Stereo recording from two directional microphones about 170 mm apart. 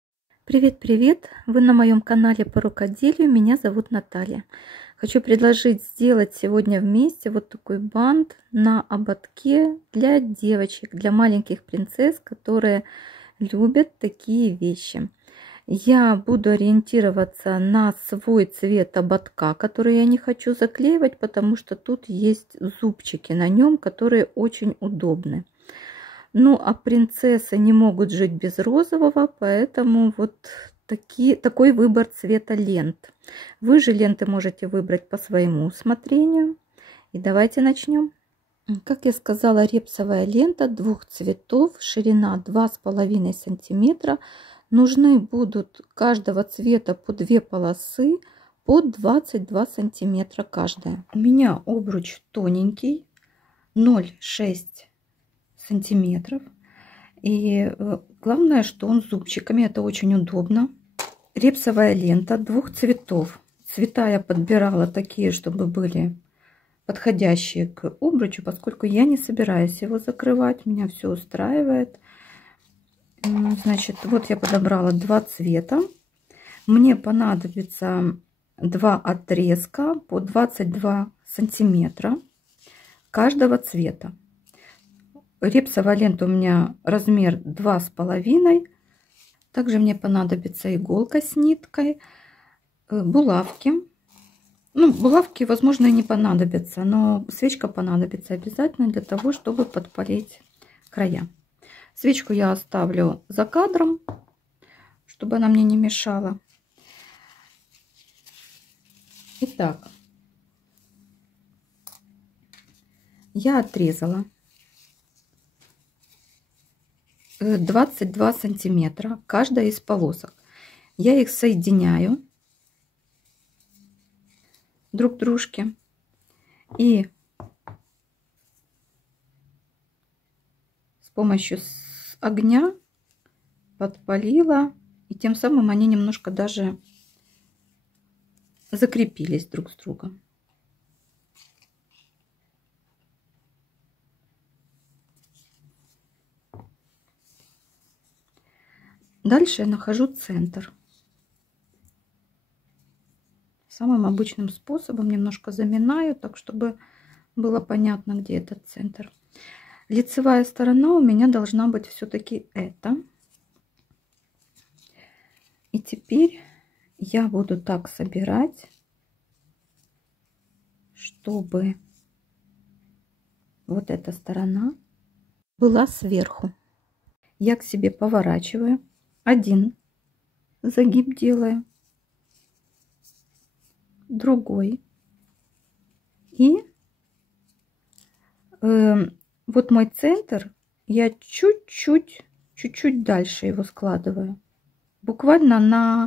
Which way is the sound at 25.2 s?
20° right (ahead or behind).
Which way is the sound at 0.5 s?
30° right (ahead or behind).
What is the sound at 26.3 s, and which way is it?
Speech, 15° right (ahead or behind).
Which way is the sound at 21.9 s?
25° right (ahead or behind).